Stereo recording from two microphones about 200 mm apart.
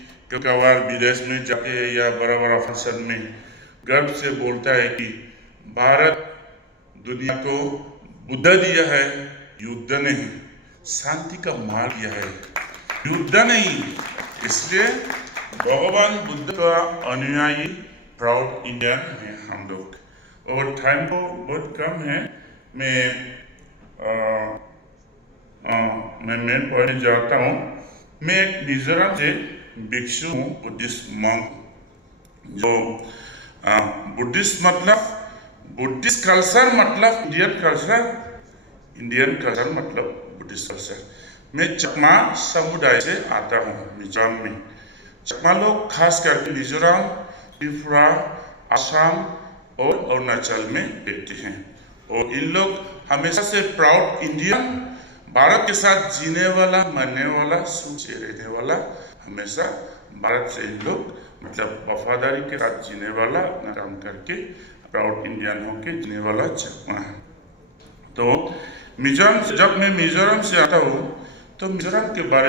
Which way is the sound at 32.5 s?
65° right (ahead or behind).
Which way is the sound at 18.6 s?
40° right (ahead or behind).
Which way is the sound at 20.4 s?
60° right (ahead or behind).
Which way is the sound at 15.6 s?
45° right (ahead or behind).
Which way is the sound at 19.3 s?
60° right (ahead or behind).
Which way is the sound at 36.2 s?
65° right (ahead or behind).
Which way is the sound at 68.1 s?
60° right (ahead or behind).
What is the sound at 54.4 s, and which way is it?
A man's voice, 65° right (ahead or behind).